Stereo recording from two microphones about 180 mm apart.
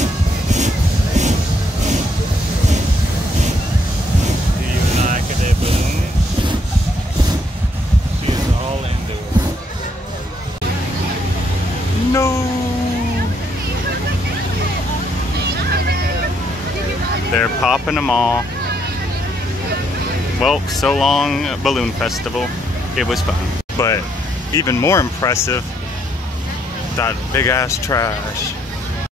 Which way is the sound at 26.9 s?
15° left (ahead or behind).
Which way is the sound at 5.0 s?
45° right (ahead or behind).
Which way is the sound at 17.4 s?
Centre (ahead or behind).